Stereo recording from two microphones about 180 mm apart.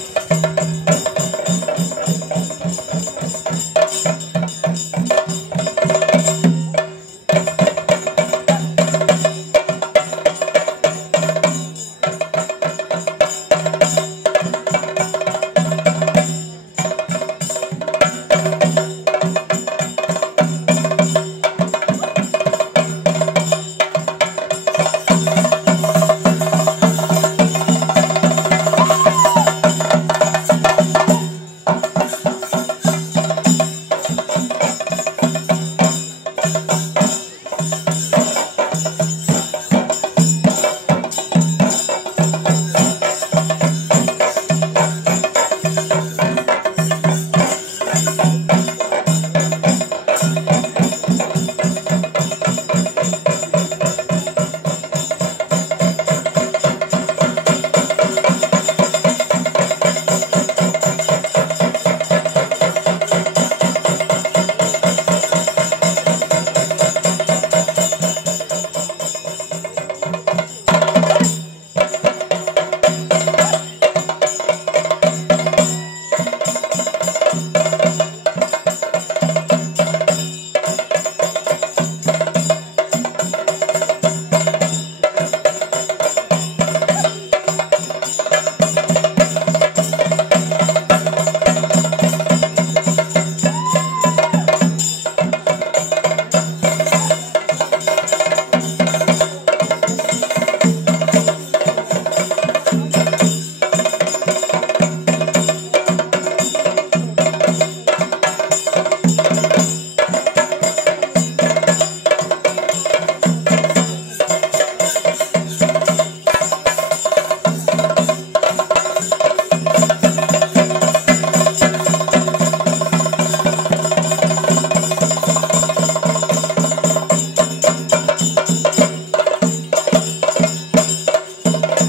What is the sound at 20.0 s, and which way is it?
Music, 35° left (ahead or behind).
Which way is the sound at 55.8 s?
35° left (ahead or behind).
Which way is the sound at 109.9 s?
55° left (ahead or behind).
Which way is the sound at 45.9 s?
50° left (ahead or behind).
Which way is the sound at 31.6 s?
30° left (ahead or behind).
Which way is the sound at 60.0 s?
35° left (ahead or behind).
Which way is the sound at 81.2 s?
30° left (ahead or behind).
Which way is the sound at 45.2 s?
40° left (ahead or behind).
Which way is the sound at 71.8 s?
45° left (ahead or behind).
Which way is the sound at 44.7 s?
60° left (ahead or behind).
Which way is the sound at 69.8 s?
35° left (ahead or behind).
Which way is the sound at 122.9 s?
40° left (ahead or behind).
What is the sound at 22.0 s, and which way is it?
Music, 35° left (ahead or behind).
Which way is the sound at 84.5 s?
45° left (ahead or behind).